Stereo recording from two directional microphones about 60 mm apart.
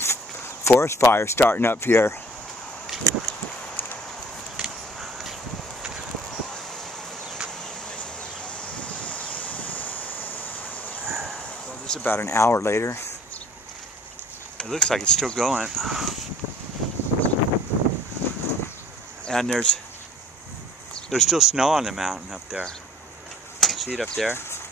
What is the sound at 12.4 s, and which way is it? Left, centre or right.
Speech, left.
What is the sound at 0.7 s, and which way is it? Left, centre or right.
Speech, left.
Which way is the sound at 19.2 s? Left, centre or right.
Centre.